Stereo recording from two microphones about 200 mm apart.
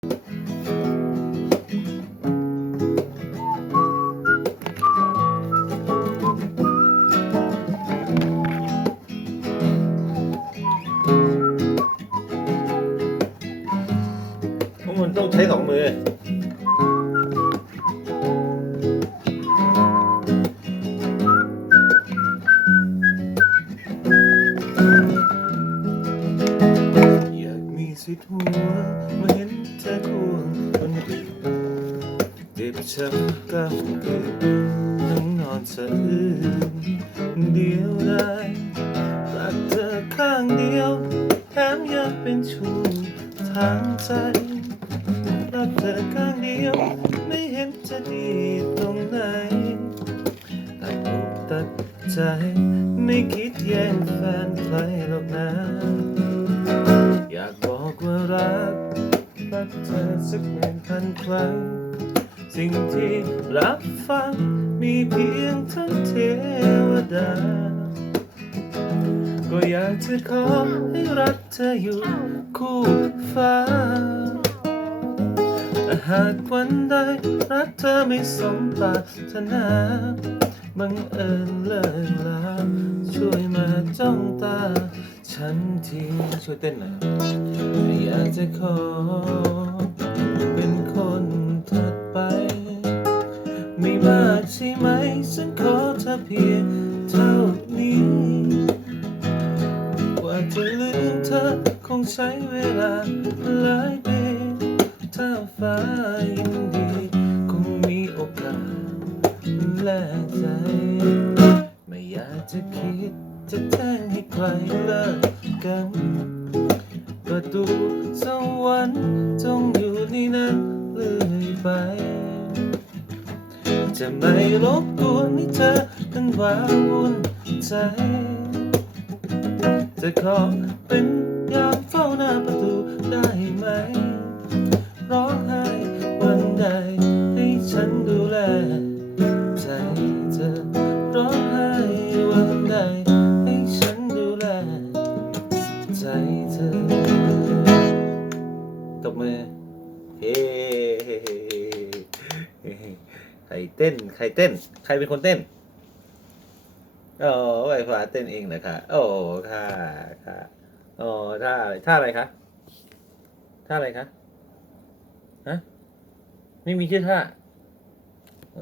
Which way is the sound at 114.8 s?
15° left (ahead or behind).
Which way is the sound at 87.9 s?
25° left (ahead or behind).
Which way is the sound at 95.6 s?
25° left (ahead or behind).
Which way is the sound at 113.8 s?
20° left (ahead or behind).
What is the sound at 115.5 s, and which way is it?
Music, 30° left (ahead or behind).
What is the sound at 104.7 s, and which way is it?
Music, 15° left (ahead or behind).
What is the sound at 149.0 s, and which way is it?
Speech, 25° left (ahead or behind).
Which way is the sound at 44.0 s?
15° left (ahead or behind).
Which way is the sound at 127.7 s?
15° left (ahead or behind).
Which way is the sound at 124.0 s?
15° left (ahead or behind).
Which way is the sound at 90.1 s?
10° left (ahead or behind).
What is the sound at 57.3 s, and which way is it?
Music, 15° left (ahead or behind).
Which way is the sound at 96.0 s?
15° left (ahead or behind).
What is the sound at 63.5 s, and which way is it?
Speech, 5° left (ahead or behind).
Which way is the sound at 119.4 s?
25° left (ahead or behind).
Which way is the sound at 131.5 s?
15° left (ahead or behind).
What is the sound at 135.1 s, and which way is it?
Music, 25° left (ahead or behind).